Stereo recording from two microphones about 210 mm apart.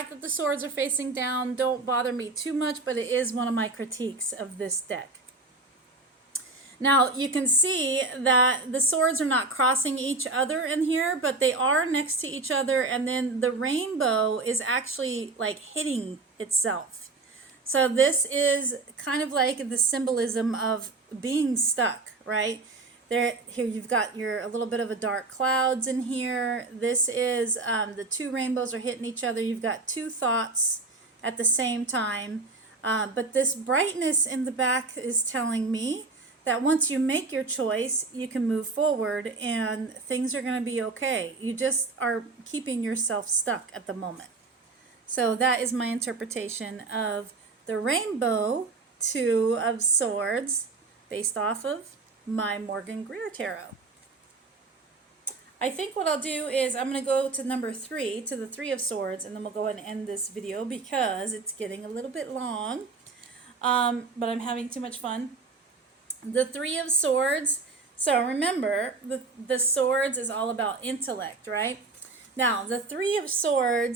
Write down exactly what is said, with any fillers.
that the swords are facing down don't bother me too much, but it is one of my critiques of this deck. Now, you can see that the swords are not crossing each other in here, but they are next to each other, and then the rainbow is actually like hitting itself. So this is kind of like the symbolism of being stuck, right? There, here you've got your a little bit of a dark clouds in here. This is um, the two rainbows are hitting each other. You've got two thoughts at the same time, uh, but this brightness in the back is telling me that once you make your choice, you can move forward and things are going to be okay. You just are keeping yourself stuck at the moment. So that is my interpretation of the rainbow two of swords based off of my Morgan Greer Tarot. I think what I'll do is I'm going to go to number three, to the three of swords, and then we'll go ahead and end this video because it's getting a little bit long, um, but I'm having too much fun. The three of swords. So remember, the, the swords is all about intellect, right? Now, the three of swords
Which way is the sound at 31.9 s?
60° right (ahead or behind).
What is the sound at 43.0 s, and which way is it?
Speech, 65° right (ahead or behind).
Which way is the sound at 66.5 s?
65° right (ahead or behind).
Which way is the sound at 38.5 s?
70° right (ahead or behind).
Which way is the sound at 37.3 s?
70° right (ahead or behind).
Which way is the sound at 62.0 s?
65° right (ahead or behind).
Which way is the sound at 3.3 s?
60° right (ahead or behind).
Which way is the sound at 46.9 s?
65° right (ahead or behind).